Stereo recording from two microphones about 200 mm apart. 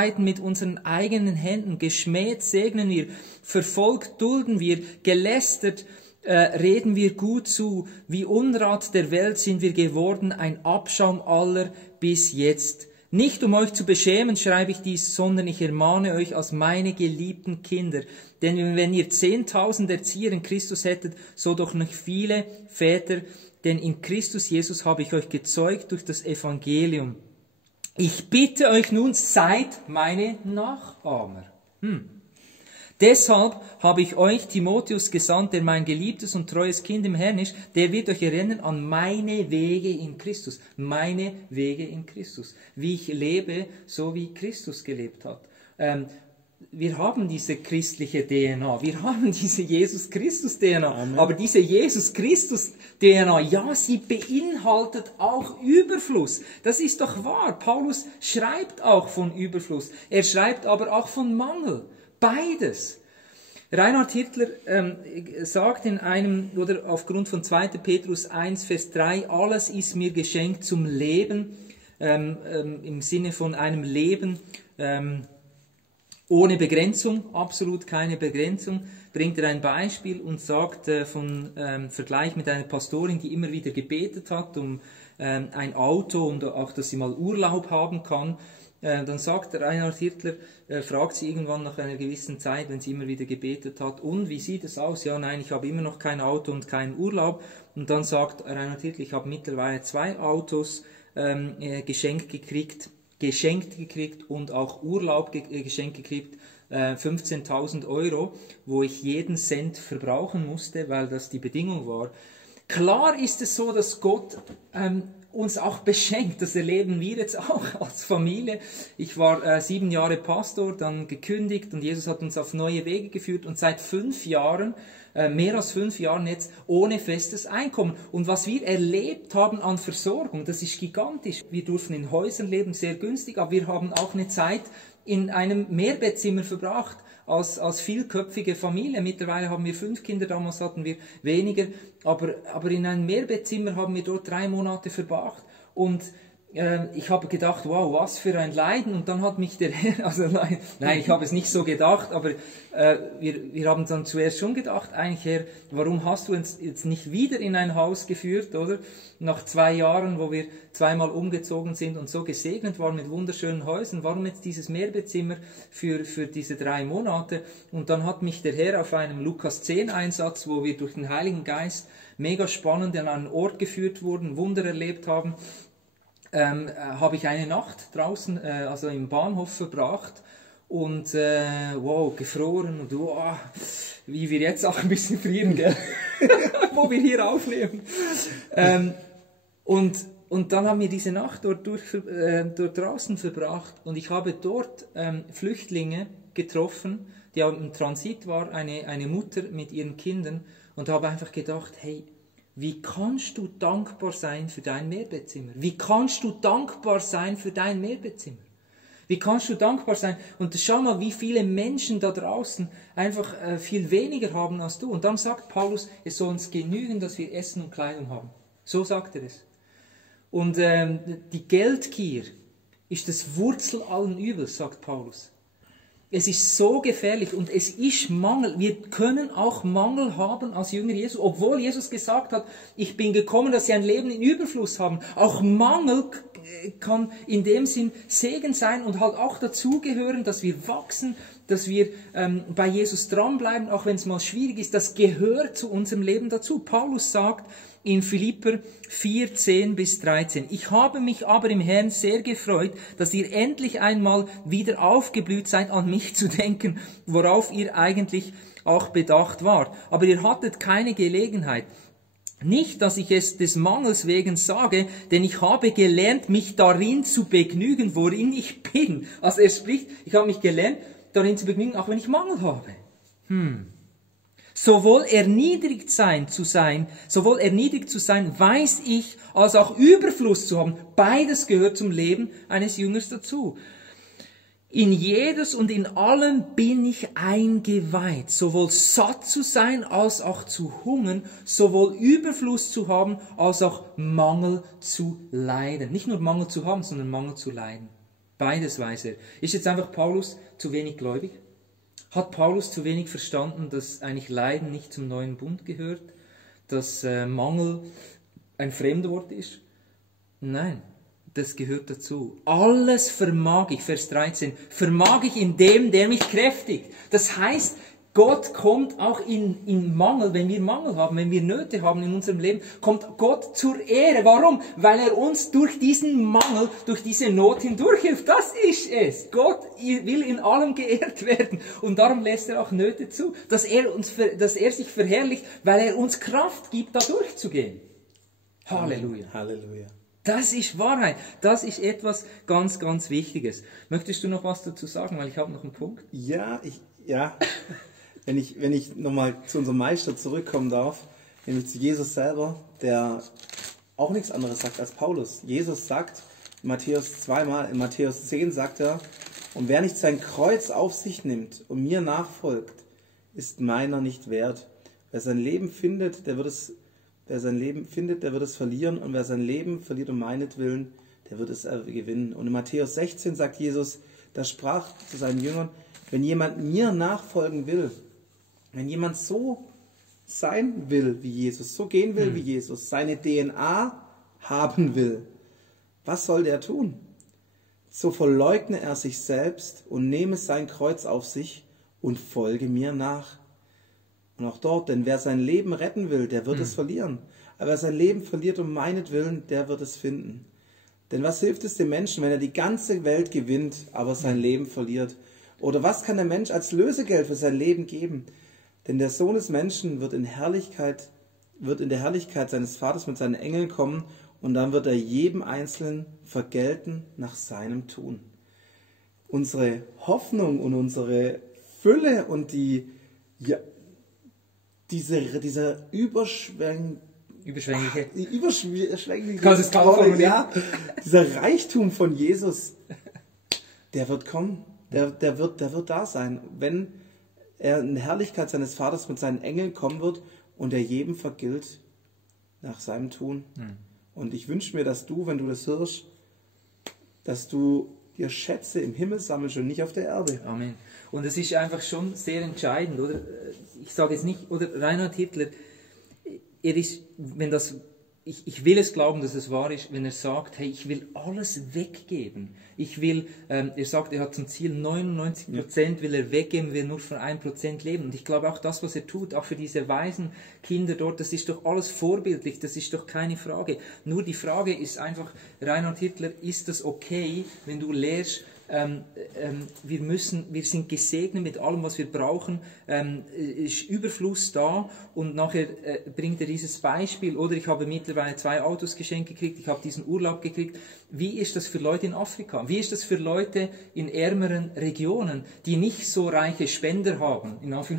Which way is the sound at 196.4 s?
40° right (ahead or behind).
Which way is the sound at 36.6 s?
40° right (ahead or behind).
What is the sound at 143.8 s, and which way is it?
A man's voice, 60° right (ahead or behind).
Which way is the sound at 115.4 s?
40° right (ahead or behind).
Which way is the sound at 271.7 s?
40° right (ahead or behind).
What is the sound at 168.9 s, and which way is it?
Speech, 40° right (ahead or behind).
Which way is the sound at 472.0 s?
40° right (ahead or behind).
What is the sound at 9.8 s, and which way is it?
A man's voice, 40° right (ahead or behind).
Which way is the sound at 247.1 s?
50° right (ahead or behind).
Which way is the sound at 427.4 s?
40° right (ahead or behind).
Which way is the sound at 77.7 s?
60° right (ahead or behind).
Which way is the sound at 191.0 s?
50° right (ahead or behind).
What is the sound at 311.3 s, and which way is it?
Speech, 55° right (ahead or behind).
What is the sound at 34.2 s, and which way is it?
Speech, 40° right (ahead or behind).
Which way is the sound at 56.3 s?
65° right (ahead or behind).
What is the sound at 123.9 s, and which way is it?
Speech, 45° right (ahead or behind).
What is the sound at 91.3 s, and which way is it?
Speech, 40° right (ahead or behind).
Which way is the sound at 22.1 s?
50° right (ahead or behind).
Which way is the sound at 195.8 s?
55° right (ahead or behind).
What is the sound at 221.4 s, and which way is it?
Speech, 40° right (ahead or behind).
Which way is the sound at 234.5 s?
40° right (ahead or behind).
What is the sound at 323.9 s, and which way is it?
Speech, 55° right (ahead or behind).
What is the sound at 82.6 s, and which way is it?
Speech, 40° right (ahead or behind).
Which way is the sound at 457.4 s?
45° right (ahead or behind).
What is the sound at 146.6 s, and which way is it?
Speech, 45° right (ahead or behind).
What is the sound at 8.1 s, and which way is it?
A man's voice, 55° right (ahead or behind).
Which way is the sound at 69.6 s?
60° right (ahead or behind).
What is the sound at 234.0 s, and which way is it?
Speech, 60° right (ahead or behind).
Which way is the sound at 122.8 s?
60° right (ahead or behind).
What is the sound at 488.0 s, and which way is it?
A man's voice, 60° right (ahead or behind).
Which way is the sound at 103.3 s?
40° right (ahead or behind).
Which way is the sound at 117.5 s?
40° right (ahead or behind).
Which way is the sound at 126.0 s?
45° right (ahead or behind).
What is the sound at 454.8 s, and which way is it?
Speech, 45° right (ahead or behind).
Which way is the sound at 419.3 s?
40° right (ahead or behind).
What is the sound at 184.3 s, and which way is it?
Speech, 45° right (ahead or behind).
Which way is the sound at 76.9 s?
55° right (ahead or behind).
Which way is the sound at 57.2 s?
50° right (ahead or behind).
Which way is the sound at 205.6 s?
60° right (ahead or behind).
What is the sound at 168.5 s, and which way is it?
Speech, 60° right (ahead or behind).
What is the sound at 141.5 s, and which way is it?
A man's voice, 40° right (ahead or behind).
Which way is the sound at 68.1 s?
55° right (ahead or behind).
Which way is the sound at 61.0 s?
45° right (ahead or behind).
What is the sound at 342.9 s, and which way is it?
Speech, 45° right (ahead or behind).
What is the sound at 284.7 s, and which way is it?
A man's voice, 50° right (ahead or behind).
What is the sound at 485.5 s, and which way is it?
A man's voice, 50° right (ahead or behind).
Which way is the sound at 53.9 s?
45° right (ahead or behind).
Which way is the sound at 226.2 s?
40° right (ahead or behind).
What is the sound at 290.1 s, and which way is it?
A man's voice, 60° right (ahead or behind).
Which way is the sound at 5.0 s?
50° right (ahead or behind).